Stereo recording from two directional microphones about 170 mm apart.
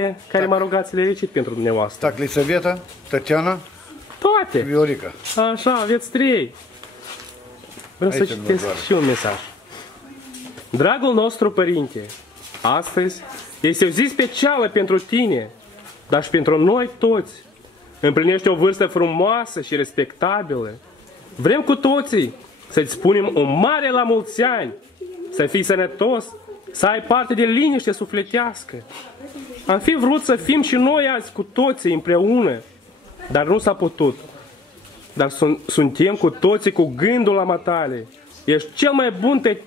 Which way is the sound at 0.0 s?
25° left (ahead or behind).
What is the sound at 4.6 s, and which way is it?
Speech, 5° left (ahead or behind).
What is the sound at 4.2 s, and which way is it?
Speech, 25° left (ahead or behind).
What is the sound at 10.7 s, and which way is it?
Speech, 25° left (ahead or behind).